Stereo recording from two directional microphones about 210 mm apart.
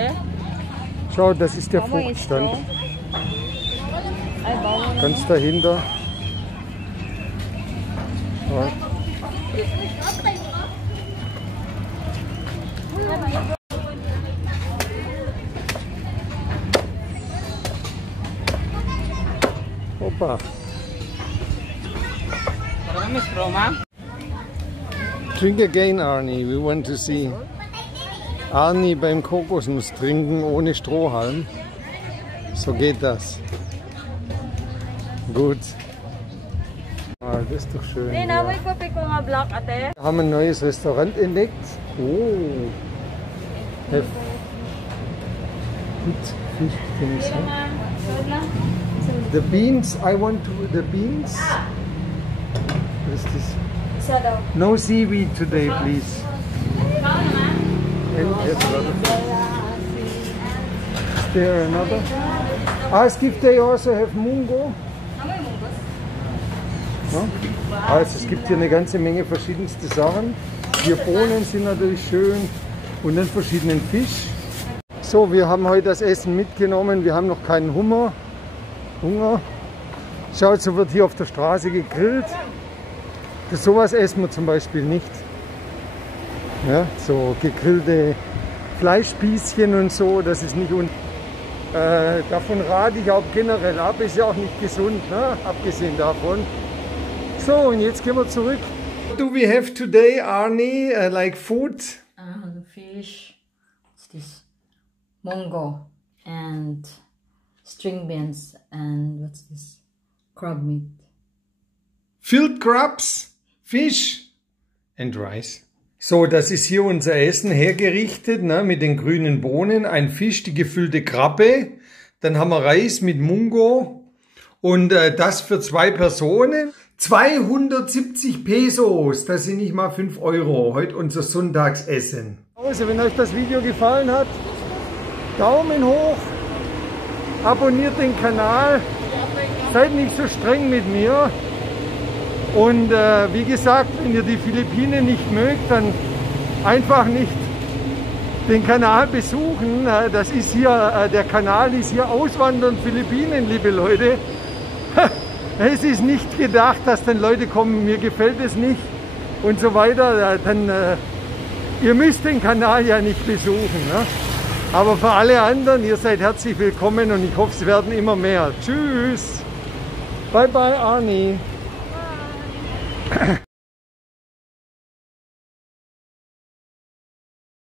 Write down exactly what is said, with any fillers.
Schau, das ist der Fruchtstand. Ganz dahinter. Ja. Opa. Drink again, Arnie. We want to see Arnie beim Kokosnuss trinken ohne Strohhalm. So geht das. Gut. Ah, das ist doch schön. Ja. Wir haben ein neues Restaurant entdeckt. Oh. Have good fish things. Huh? The beans, I want to, the beans. What is this? No seaweed today, please. And yes, is there another? Ask if they also have mungo. Ja? Also es gibt hier eine ganze Menge verschiedenste Sachen. Hier Bohnen sind natürlich schön und dann verschiedenen Fisch. So, wir haben heute das Essen mitgenommen. Wir haben noch keinen Hunger. Hunger. Schaut, so wird hier auf der Straße gegrillt. Das sowas essen wir zum Beispiel nicht. Ja, so gegrillte Fleischspießchen und so, das ist nicht un... Äh, davon rate ich auch generell ab, ist ja auch nicht gesund, ne? Abgesehen davon. So, und jetzt gehen wir zurück. What do we have today, Arnie? Uh, like food? Uh, the fish. It's this mungo and string beans and what's this? Crab meat. Filled crabs, fish and rice. So, das ist hier unser Essen hergerichtet, ne, mit den grünen Bohnen, ein Fisch, die gefüllte Krabbe, dann haben wir Reis mit Mungo und äh, das für zwei Personen. zweihundertsiebzig Pesos, das sind nicht mal fünf Euro, heute unser Sonntagsessen. Also, wenn euch das Video gefallen hat, Daumen hoch, abonniert den Kanal, seid nicht so streng mit mir. Und äh, wie gesagt, wenn ihr die Philippinen nicht mögt, dann einfach nicht den Kanal besuchen. Das ist hier, äh, der Kanal ist hier Auswandern Philippinen, liebe Leute. Es ist nicht gedacht, dass dann Leute kommen, mir gefällt es nicht und so weiter. Dann, äh, ihr müsst den Kanal ja nicht besuchen. Ne? Aber für alle anderen, ihr seid herzlich willkommen und ich hoffe, es werden immer mehr. Tschüss. Bye bye, Arnie.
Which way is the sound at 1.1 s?
10° left (ahead or behind).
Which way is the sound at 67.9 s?
10° left (ahead or behind).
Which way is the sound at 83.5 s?
15° left (ahead or behind).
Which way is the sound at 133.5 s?
15° right (ahead or behind).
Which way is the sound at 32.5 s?
20° left (ahead or behind).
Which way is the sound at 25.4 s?
20° left (ahead or behind).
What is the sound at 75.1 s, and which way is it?
Speech, 15° left (ahead or behind).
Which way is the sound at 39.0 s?
5° right (ahead or behind).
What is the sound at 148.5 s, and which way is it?
Speech, 5° right (ahead or behind).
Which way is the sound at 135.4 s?
15° right (ahead or behind).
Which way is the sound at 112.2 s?
5° left (ahead or behind).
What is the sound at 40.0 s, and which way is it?
Speech, 15° left (ahead or behind).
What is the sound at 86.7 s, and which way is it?
Speech, 15° left (ahead or behind).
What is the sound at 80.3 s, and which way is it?
Speech, 15° left (ahead or behind).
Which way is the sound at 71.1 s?
10° left (ahead or behind).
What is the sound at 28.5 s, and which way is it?
Speech, 20° left (ahead or behind).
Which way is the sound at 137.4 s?
10° right (ahead or behind).